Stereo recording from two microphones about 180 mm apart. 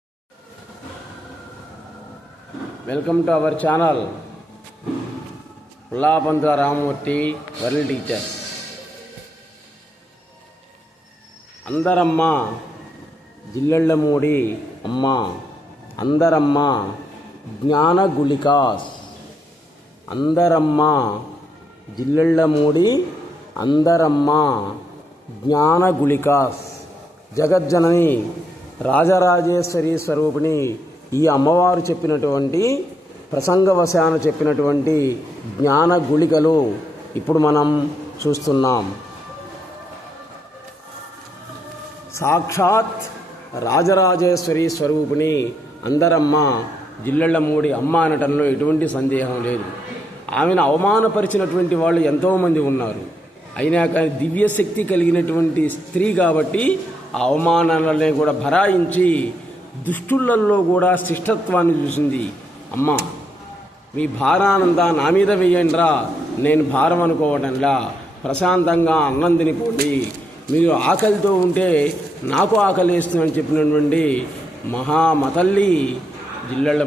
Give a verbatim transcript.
Welcome to our channel ఉల్లాపంత Ramamurthy world teacher. అందరమ్మ Jillellamudi అమ్మ అందరమ్మ జ్ఞాన గుళికాస్. అందరమ్మ జిల్లెళ్ళమూడి అందరమ్మ జ్ఞాన గుళికాస్. జగజ్జనని రాజరాజేశ్వరి స్వరూపిణి ఈ అమ్మవారు చెప్పినటువంటి ప్రసంగవశాన చెప్పినటువంటి జ్ఞాన గుళికలు ఇప్పుడు మనం చూస్తున్నాం. సాక్షాత్ రాజరాజేశ్వరి స్వరూపిణి అందరమ్మ జిల్లెళ్ళమూడి అమ్మ అనటంలో ఎటువంటి సందేహం లేదు. ఆమెను అవమానపరిచినటువంటి వాళ్ళు ఎంతోమంది ఉన్నారు. అయినా కానీ దివ్యశక్తి కలిగినటువంటి స్త్రీ కాబట్టి ఆ అవమానాలని కూడా భరాయించి దుష్టులలో కూడా శిష్టత్వాన్ని చూసింది. అమ్మ, మీ భారానందా నా మీద వేయండిరా, నేను భారం అనుకోవడంలా, ప్రశాంతంగా అన్నం తినిపోండి, మీరు ఆకలితో ఉంటే నాకు ఆకలి వేస్తుందని చెప్పినటువంటి మహామతల్లి జిల్లెళ్ళ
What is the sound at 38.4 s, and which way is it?
A man's voice, 20° left (ahead or behind).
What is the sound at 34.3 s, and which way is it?
Speech, 5° left (ahead or behind).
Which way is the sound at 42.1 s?
15° left (ahead or behind).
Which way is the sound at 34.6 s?
15° left (ahead or behind).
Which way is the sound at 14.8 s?
25° left (ahead or behind).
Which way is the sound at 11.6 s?
10° left (ahead or behind).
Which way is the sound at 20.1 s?
25° left (ahead or behind).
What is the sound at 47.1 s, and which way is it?
A man's voice, 10° left (ahead or behind).